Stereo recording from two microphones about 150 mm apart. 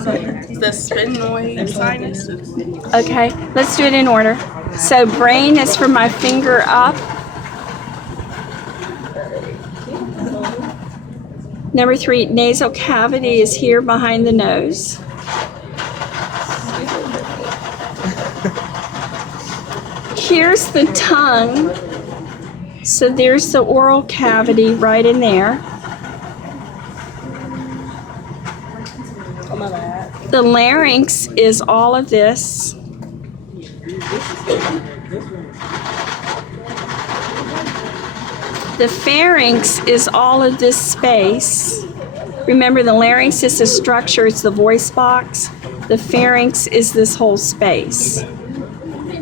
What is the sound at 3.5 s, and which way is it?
A woman's voice, 5° right (ahead or behind).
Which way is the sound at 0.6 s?
70° left (ahead or behind).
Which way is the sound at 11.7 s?
45° left (ahead or behind).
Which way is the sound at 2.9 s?
5° left (ahead or behind).